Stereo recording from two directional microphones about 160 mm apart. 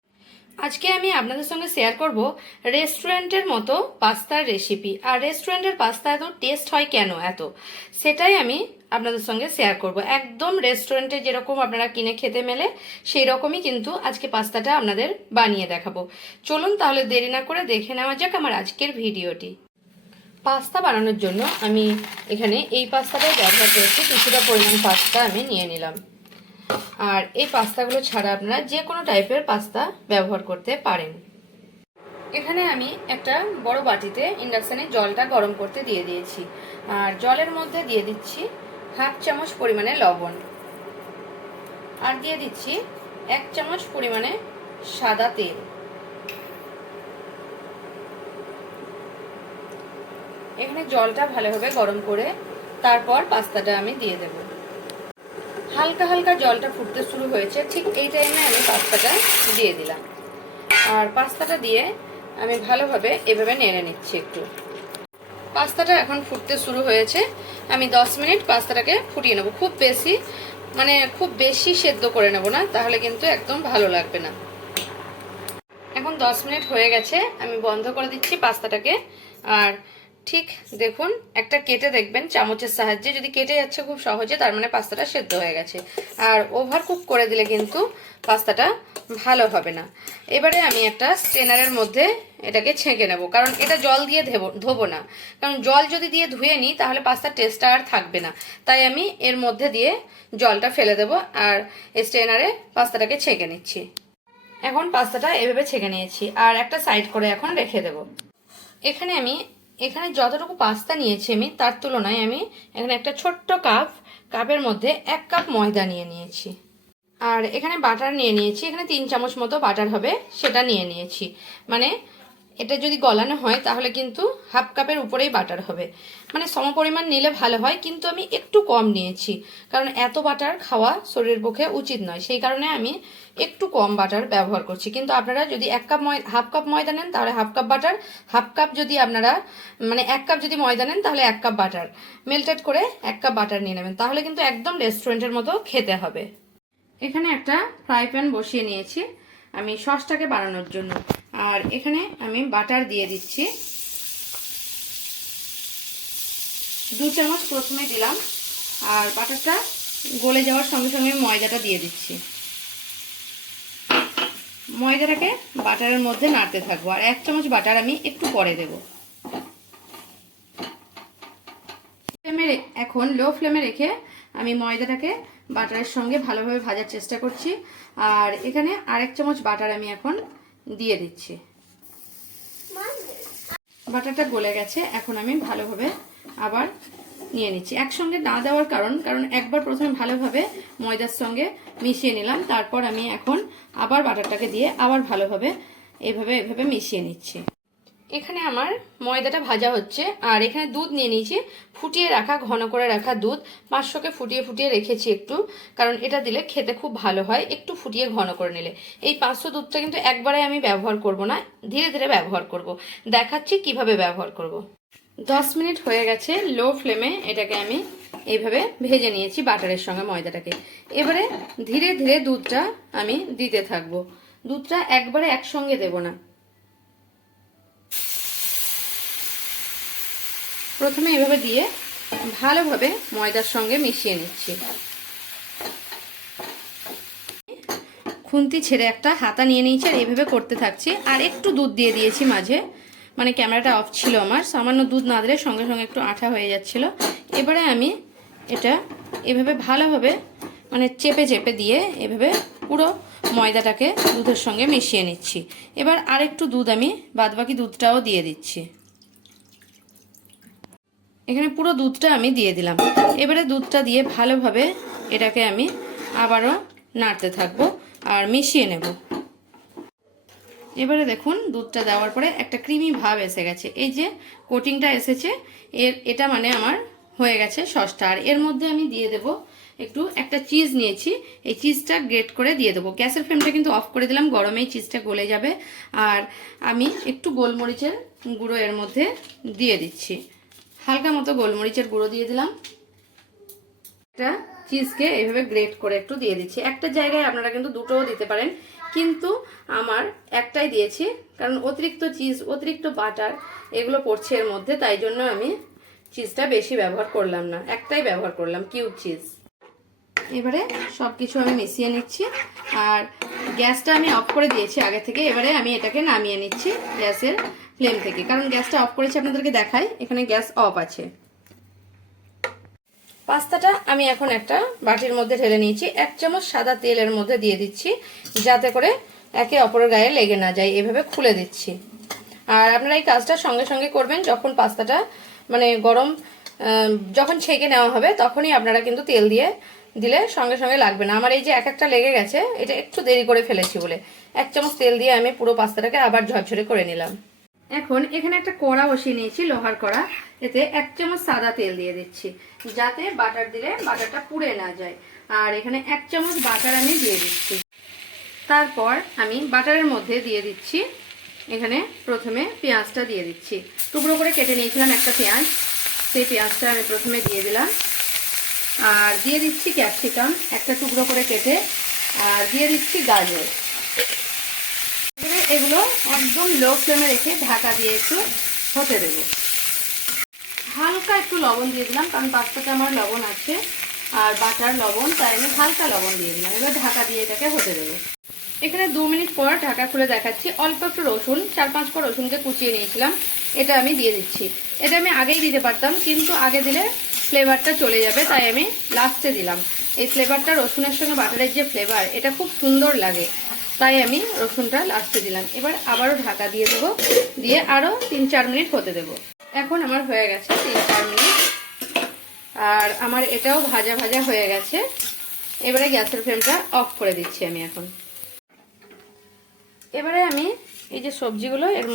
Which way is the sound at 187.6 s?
50° right (ahead or behind).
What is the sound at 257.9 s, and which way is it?
Speech, 50° right (ahead or behind).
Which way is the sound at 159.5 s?
25° right (ahead or behind).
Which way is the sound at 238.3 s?
60° right (ahead or behind).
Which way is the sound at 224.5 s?
35° right (ahead or behind).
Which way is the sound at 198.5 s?
15° right (ahead or behind).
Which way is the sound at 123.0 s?
5° right (ahead or behind).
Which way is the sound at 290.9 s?
55° right (ahead or behind).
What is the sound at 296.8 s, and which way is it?
A woman's voice, 10° right (ahead or behind).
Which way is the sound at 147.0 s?
30° right (ahead or behind).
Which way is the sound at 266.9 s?
50° right (ahead or behind).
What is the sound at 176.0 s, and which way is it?
A woman's voice, 60° right (ahead or behind).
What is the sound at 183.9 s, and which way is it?
Speech, 50° right (ahead or behind).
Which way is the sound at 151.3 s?
40° right (ahead or behind).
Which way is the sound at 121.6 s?
15° right (ahead or behind).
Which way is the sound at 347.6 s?
30° right (ahead or behind).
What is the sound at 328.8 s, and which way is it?
A woman's voice, 50° right (ahead or behind).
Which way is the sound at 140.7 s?
20° right (ahead or behind).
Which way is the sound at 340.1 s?
55° right (ahead or behind).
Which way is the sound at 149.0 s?
45° right (ahead or behind).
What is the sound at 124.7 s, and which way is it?
A woman's voice, 5° right (ahead or behind).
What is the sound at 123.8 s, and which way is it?
Speech, 20° right (ahead or behind).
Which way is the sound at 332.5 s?
60° right (ahead or behind).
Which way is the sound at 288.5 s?
60° right (ahead or behind).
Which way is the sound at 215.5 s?
15° right (ahead or behind).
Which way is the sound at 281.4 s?
40° right (ahead or behind).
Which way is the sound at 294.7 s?
65° right (ahead or behind).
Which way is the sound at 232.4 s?
20° right (ahead or behind).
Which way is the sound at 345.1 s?
55° right (ahead or behind).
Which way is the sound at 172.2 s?
55° right (ahead or behind).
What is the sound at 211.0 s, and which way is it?
A woman's voice, 5° right (ahead or behind).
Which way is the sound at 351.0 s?
40° right (ahead or behind).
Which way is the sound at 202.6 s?
10° right (ahead or behind).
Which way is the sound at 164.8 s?
45° right (ahead or behind).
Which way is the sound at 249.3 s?
55° right (ahead or behind).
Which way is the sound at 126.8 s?
20° right (ahead or behind).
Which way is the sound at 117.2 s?
Centre (ahead or behind).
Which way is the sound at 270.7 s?
40° right (ahead or behind).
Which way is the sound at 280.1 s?
40° right (ahead or behind).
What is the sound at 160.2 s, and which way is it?
Speech, 55° right (ahead or behind).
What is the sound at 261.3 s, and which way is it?
A woman's voice, 60° right (ahead or behind).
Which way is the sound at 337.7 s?
55° right (ahead or behind).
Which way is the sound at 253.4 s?
45° right (ahead or behind).